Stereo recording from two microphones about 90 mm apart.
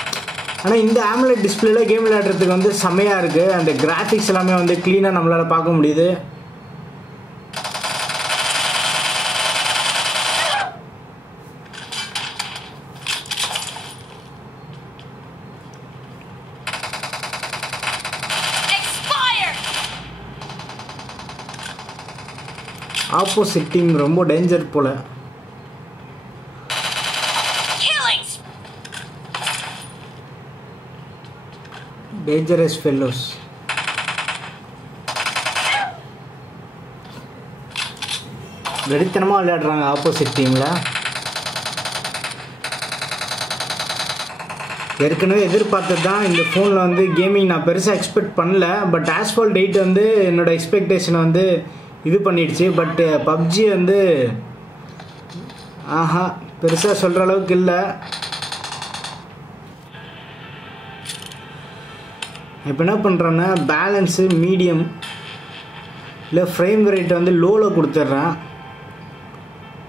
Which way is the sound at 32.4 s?
35° left (ahead or behind).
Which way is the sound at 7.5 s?
Centre (ahead or behind).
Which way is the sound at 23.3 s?
Centre (ahead or behind).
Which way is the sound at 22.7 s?
Centre (ahead or behind).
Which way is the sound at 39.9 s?
Centre (ahead or behind).